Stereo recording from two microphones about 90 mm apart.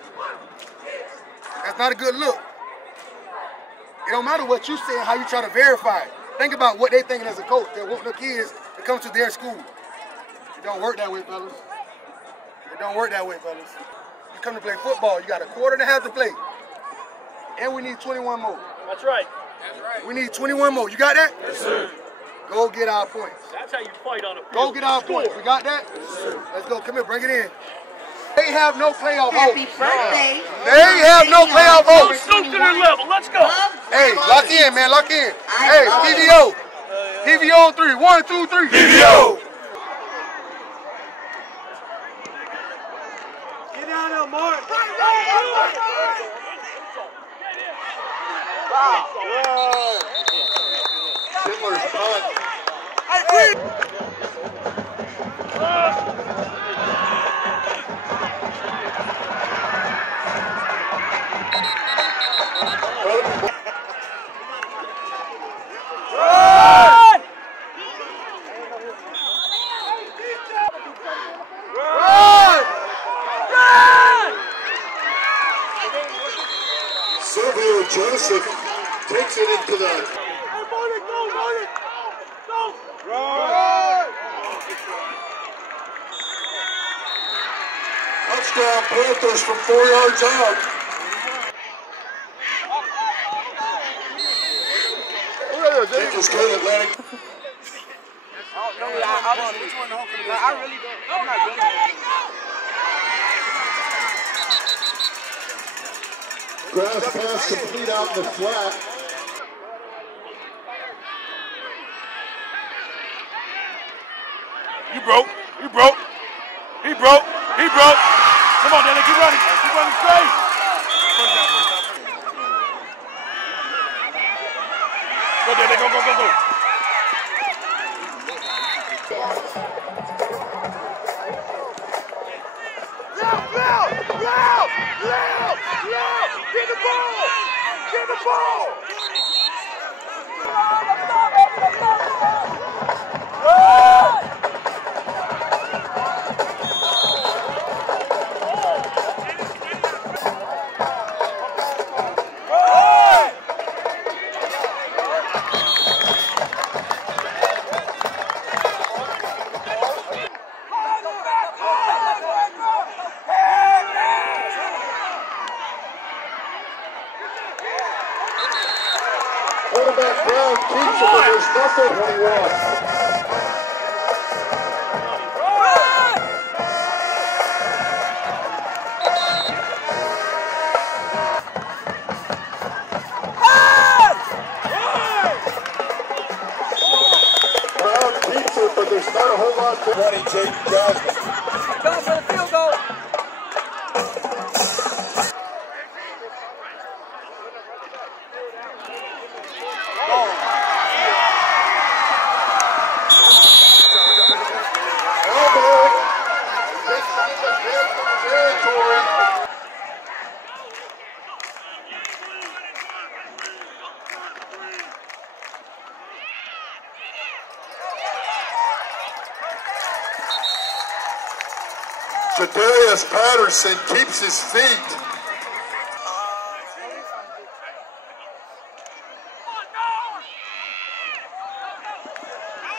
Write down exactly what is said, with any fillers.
That's not a good look. It don't matter what you say and how you try to verify it. Think about what they thinking as a coach. They want their kids to come to their school. It don't work that way, fellas. It don't work that way, fellas. You come to play football, you got a quarter and a half to play. And we need twenty-one more. That's right. That's right. We need twenty-one more. You got that? Yes, sir. Go get our points. That's how you fight on a field. Go get our Score. points. We got that? Yes, sir. Let's go. Come here. Bring it in. They have no playoff Happy votes. Birthday. They have no playoff votes. Snoop to their level. Let's go. Hey, lock in, man. Lock in. Hey, P V O. P V O three. One, two, three. P V O. Get down there, Mark. Wow. Schindler's punt. Hey, please. Silvio Joseph takes it into the... Hey, Martin, go, Martin! Go! Run! Touchdown Panthers from four yards out. Jake is good, Atlantic. I don't know, I, I, I really don't. I'm not good. Grass pass complete out in the flat. You broke. You broke. He broke. He broke. Come on, Danny. Keep running. Keep running straight. Go, Danny. Go, go, go, go. Loud, loud, loud, loud, loud. Get the ball! Get the ball! Quarterback Brown keeps it, but there's nothing when he wants. Brown keeps it, but there's not a whole lot to running. Jake Jasmine. Going for the field goal. Jadarius Patterson keeps his feet.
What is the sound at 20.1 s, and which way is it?
A man's voice, centre (ahead or behind).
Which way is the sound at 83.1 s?
30° right (ahead or behind).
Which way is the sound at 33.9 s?
Centre (ahead or behind).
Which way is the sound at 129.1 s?
30° left (ahead or behind).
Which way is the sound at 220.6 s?
35° left (ahead or behind).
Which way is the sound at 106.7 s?
30° right (ahead or behind).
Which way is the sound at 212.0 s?
30° left (ahead or behind).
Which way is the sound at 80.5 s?
25° right (ahead or behind).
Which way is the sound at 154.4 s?
40° left (ahead or behind).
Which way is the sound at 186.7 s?
15° left (ahead or behind).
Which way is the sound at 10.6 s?
Centre (ahead or behind).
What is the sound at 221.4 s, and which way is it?
Run, 35° left (ahead or behind).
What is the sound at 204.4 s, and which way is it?
Run, 30° left (ahead or behind).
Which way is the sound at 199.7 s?
35° left (ahead or behind).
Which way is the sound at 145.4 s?
35° left (ahead or behind).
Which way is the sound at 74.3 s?
25° left (ahead or behind).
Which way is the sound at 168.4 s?
30° left (ahead or behind).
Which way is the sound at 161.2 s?
25° left (ahead or behind).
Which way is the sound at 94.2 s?
60° left (ahead or behind).